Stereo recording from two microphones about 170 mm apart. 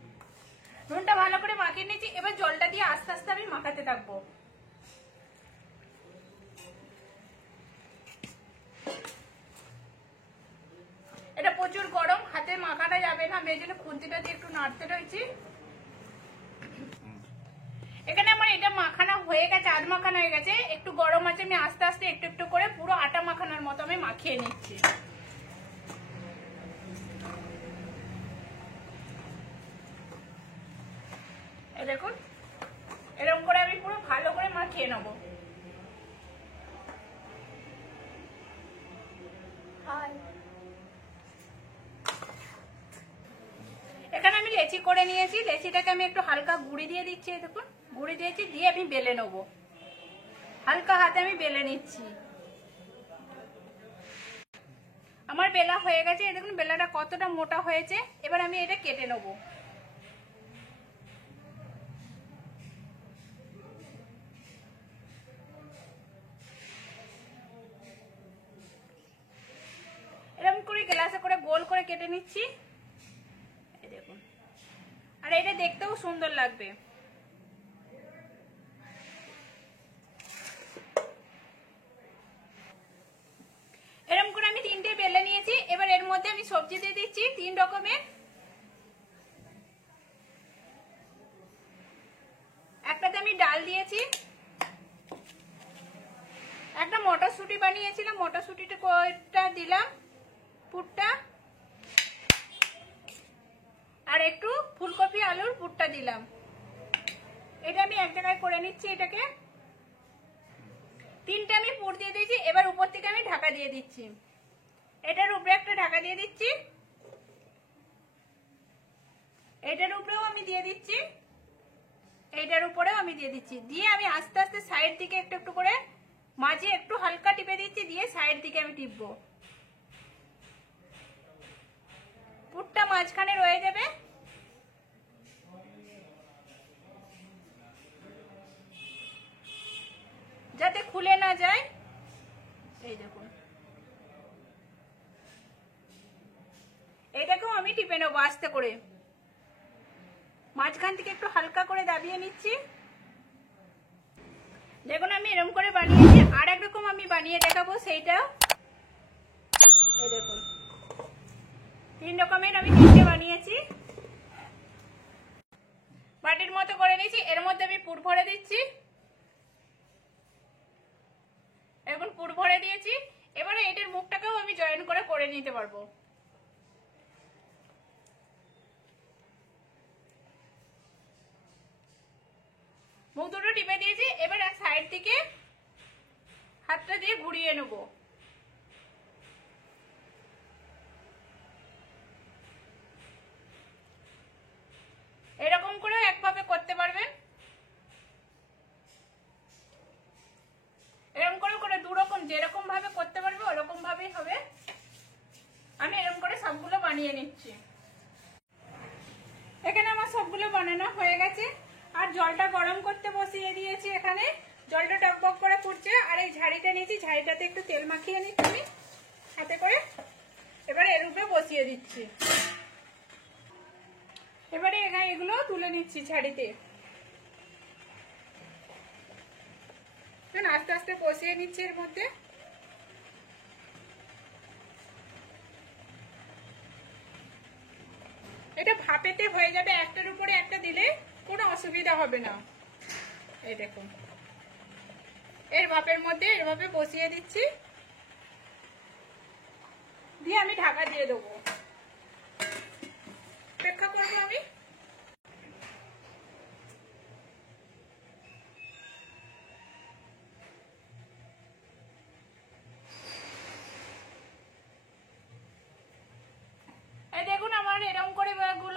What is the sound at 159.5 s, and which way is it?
Bicycle bell, centre (ahead or behind).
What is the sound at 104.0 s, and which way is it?
A woman's voice, 10° left (ahead or behind).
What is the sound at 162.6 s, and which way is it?
Speech, centre (ahead or behind).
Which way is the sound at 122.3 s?
Centre (ahead or behind).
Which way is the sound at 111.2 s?
10° left (ahead or behind).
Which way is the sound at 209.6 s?
Centre (ahead or behind).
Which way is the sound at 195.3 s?
Centre (ahead or behind).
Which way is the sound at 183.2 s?
Centre (ahead or behind).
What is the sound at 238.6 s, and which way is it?
A woman's voice, 65° right (ahead or behind).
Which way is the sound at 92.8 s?
Centre (ahead or behind).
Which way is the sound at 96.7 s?
5° left (ahead or behind).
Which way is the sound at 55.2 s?
Centre (ahead or behind).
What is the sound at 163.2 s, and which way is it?
A woman's voice, 15° right (ahead or behind).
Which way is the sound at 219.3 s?
50° right (ahead or behind).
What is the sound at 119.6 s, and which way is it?
A woman's voice, 5° right (ahead or behind).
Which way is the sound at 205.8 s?
Centre (ahead or behind).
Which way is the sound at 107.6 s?
5° right (ahead or behind).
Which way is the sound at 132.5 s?
Centre (ahead or behind).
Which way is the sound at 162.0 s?
10° right (ahead or behind).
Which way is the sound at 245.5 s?
65° right (ahead or behind).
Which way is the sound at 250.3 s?
15° right (ahead or behind).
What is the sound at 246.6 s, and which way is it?
A woman's voice, 70° right (ahead or behind).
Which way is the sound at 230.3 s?
70° right (ahead or behind).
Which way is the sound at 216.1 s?
50° right (ahead or behind).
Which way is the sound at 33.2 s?
10° left (ahead or behind).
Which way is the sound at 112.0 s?
Centre (ahead or behind).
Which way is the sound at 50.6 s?
Centre (ahead or behind).